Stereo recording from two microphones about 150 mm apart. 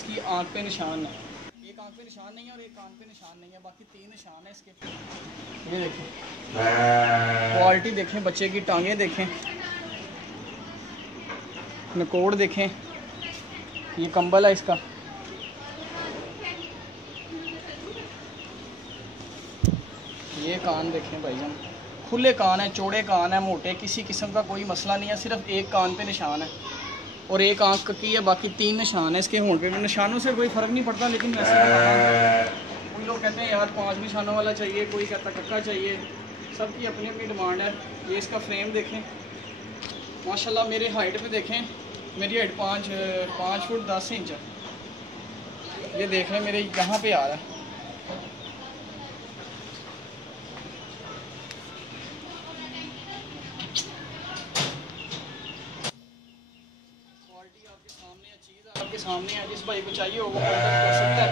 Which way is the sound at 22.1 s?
15° right (ahead or behind).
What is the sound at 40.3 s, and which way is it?
Speech, 35° right (ahead or behind).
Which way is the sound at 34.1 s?
35° right (ahead or behind).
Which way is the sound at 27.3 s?
30° right (ahead or behind).